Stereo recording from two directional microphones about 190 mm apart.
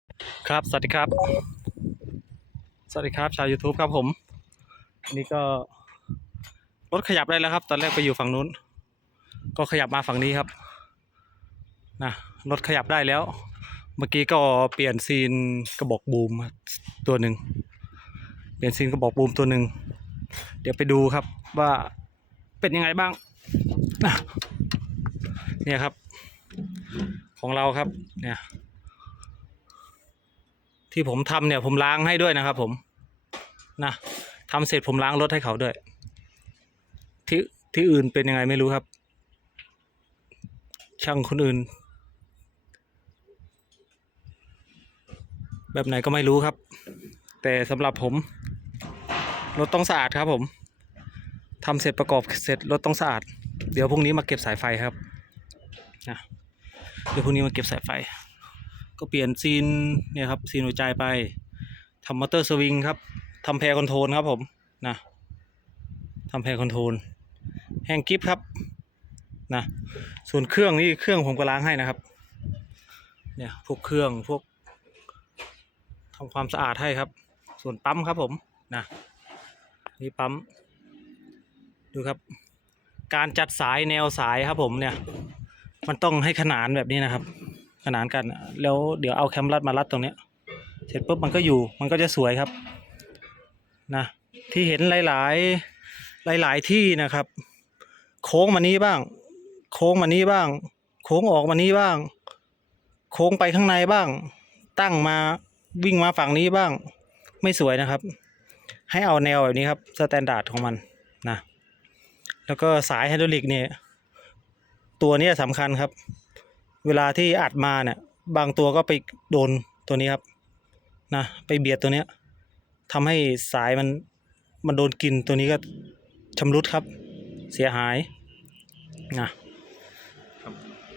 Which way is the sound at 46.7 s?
5° right (ahead or behind).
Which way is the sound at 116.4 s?
Centre (ahead or behind).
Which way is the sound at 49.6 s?
5° right (ahead or behind).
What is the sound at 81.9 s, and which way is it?
Speech, centre (ahead or behind).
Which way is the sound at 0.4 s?
5° right (ahead or behind).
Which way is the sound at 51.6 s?
15° right (ahead or behind).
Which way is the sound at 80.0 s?
5° left (ahead or behind).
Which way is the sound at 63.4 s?
Centre (ahead or behind).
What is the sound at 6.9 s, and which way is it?
A man's voice, 5° right (ahead or behind).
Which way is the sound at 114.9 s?
Centre (ahead or behind).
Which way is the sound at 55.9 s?
Centre (ahead or behind).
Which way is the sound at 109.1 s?
Centre (ahead or behind).